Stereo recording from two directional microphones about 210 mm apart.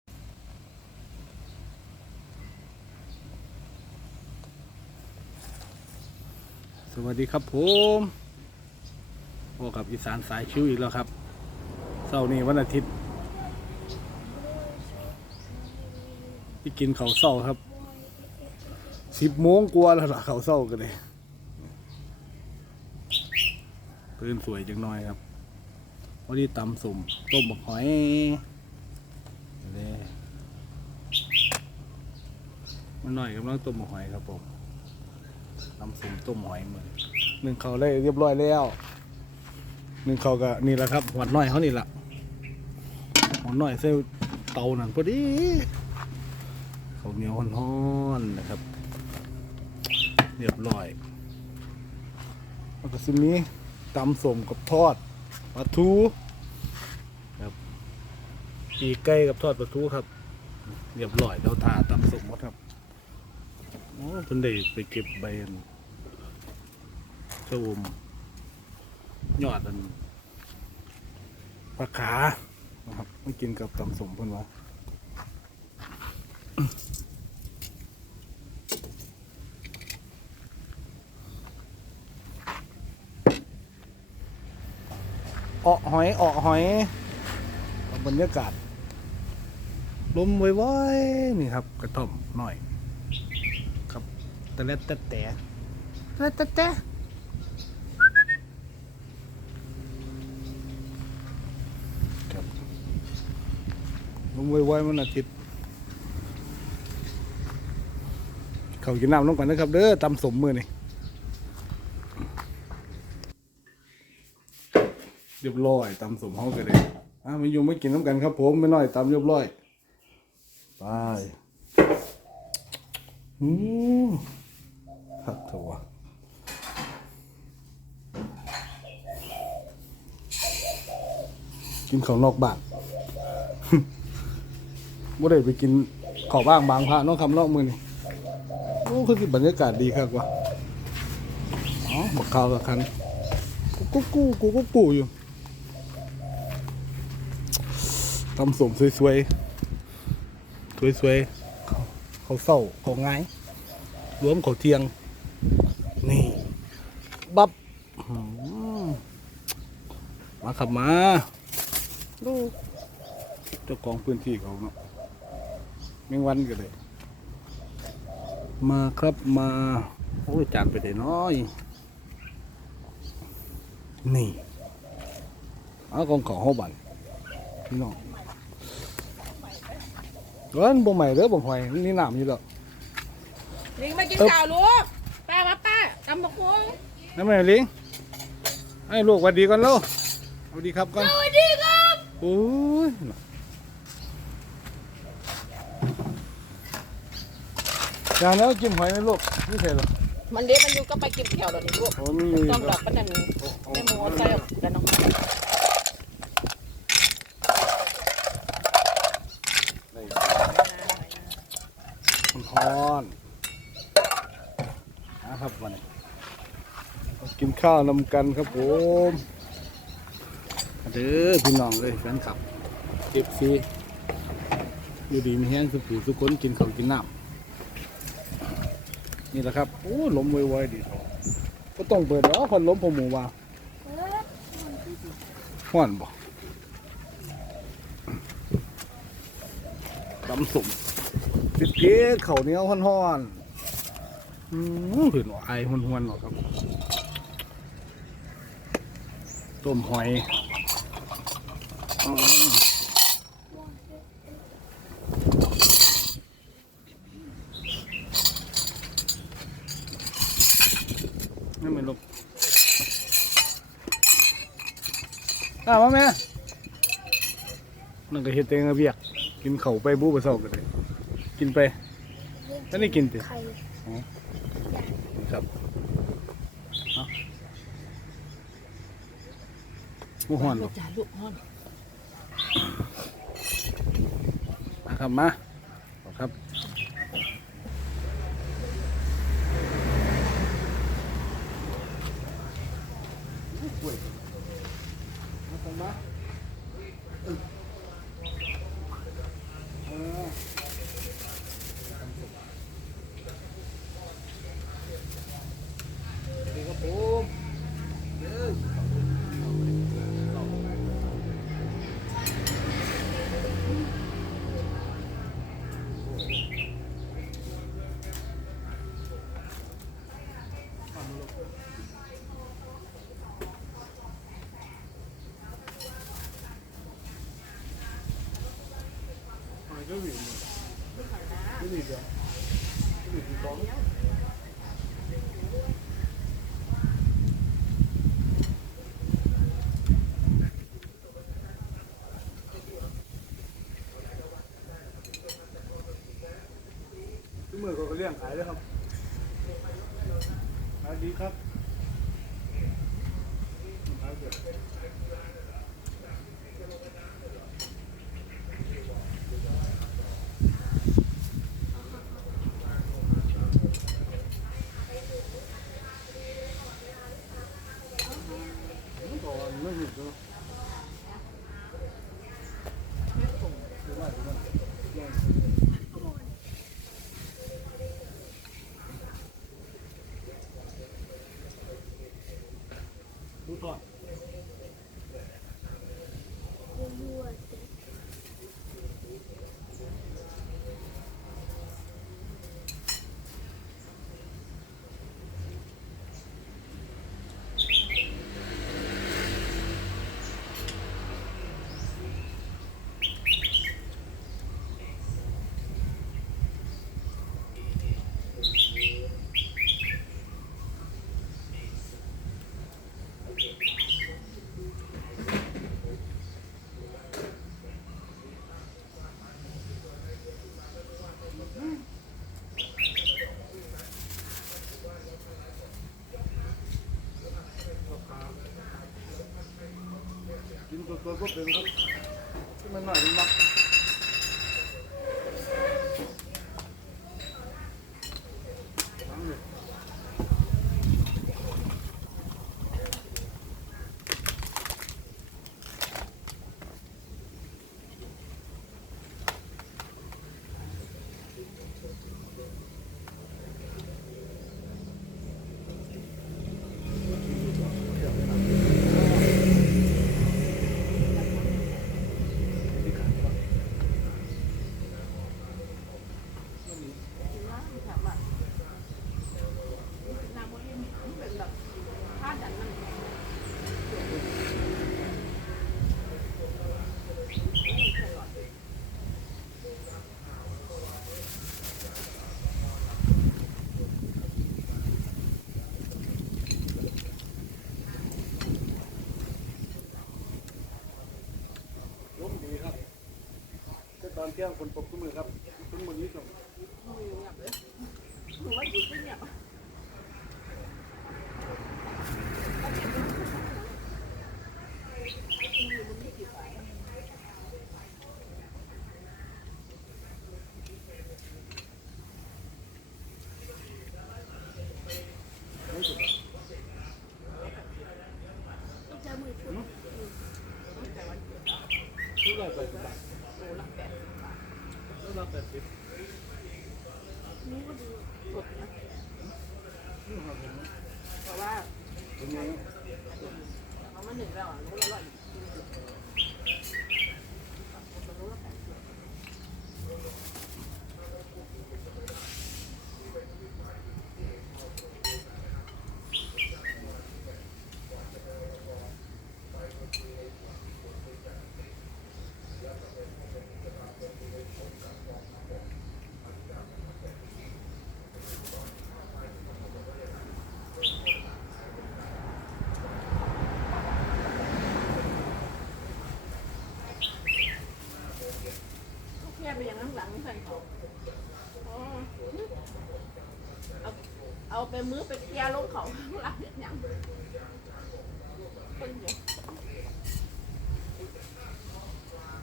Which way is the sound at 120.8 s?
15° left (ahead or behind).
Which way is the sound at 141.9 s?
15° left (ahead or behind).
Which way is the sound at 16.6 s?
5° left (ahead or behind).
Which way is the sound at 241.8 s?
10° left (ahead or behind).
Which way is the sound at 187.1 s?
5° left (ahead or behind).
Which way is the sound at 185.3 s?
40° right (ahead or behind).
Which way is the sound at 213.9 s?
10° right (ahead or behind).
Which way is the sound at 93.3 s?
5° right (ahead or behind).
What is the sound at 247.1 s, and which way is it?
Keys jangling, 5° left (ahead or behind).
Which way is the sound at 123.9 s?
10° left (ahead or behind).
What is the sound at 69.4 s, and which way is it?
Speech, centre (ahead or behind).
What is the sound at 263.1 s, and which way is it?
Clink, 10° left (ahead or behind).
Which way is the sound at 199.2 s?
10° right (ahead or behind).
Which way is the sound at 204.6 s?
40° right (ahead or behind).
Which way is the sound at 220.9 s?
10° left (ahead or behind).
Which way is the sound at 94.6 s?
15° left (ahead or behind).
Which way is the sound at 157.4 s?
5° right (ahead or behind).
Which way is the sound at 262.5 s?
Centre (ahead or behind).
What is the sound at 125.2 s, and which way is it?
Speech, 15° left (ahead or behind).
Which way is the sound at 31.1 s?
5° left (ahead or behind).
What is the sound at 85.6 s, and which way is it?
Speech, 10° left (ahead or behind).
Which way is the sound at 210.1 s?
15° right (ahead or behind).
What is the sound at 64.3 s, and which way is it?
Speech, 5° left (ahead or behind).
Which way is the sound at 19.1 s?
20° left (ahead or behind).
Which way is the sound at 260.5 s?
10° left (ahead or behind).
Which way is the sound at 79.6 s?
50° left (ahead or behind).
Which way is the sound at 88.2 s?
10° left (ahead or behind).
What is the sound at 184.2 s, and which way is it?
A woman's voice, 25° right (ahead or behind).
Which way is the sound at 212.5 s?
15° right (ahead or behind).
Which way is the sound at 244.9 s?
10° left (ahead or behind).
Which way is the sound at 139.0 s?
20° left (ahead or behind).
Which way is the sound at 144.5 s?
15° left (ahead or behind).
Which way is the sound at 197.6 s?
10° right (ahead or behind).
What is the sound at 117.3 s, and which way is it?
Speech, 10° left (ahead or behind).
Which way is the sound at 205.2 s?
15° right (ahead or behind).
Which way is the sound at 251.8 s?
25° right (ahead or behind).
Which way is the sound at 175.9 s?
Centre (ahead or behind).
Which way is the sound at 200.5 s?
Centre (ahead or behind).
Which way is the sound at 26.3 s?
20° left (ahead or behind).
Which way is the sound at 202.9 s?
35° right (ahead or behind).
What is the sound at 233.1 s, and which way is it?
Speech, 15° right (ahead or behind).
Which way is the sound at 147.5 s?
15° left (ahead or behind).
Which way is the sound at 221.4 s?
15° right (ahead or behind).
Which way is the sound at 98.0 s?
10° left (ahead or behind).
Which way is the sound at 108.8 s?
Centre (ahead or behind).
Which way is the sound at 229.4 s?
Centre (ahead or behind).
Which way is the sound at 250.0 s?
5° left (ahead or behind).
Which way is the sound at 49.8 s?
Centre (ahead or behind).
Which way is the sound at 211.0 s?
5° left (ahead or behind).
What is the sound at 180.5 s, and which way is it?
Speech, 10° left (ahead or behind).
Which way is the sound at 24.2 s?
10° left (ahead or behind).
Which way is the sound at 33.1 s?
5° left (ahead or behind).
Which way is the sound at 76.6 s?
25° left (ahead or behind).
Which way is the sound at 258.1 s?
20° right (ahead or behind).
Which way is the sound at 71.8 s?
10° left (ahead or behind).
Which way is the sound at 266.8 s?
5° right (ahead or behind).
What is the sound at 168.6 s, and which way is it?
Speech, 15° left (ahead or behind).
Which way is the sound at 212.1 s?
Centre (ahead or behind).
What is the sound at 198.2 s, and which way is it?
Speech, 10° left (ahead or behind).